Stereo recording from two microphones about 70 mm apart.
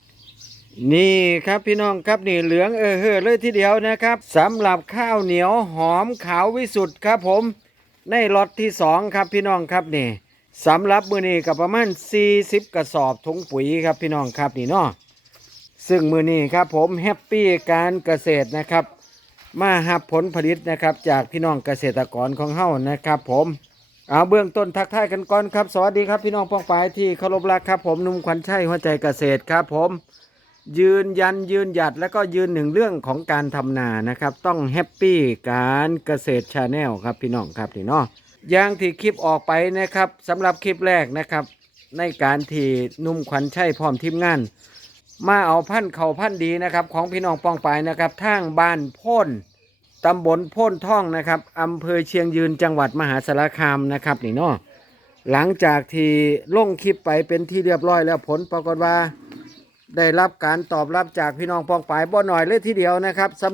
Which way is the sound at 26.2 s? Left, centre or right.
Left.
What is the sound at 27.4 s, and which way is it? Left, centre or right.
Speech, left.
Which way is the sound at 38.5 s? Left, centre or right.
Centre.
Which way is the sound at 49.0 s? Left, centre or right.
Left.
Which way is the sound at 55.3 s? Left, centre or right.
Left.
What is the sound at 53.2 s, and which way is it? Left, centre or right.
Speech, centre.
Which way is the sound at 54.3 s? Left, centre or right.
Centre.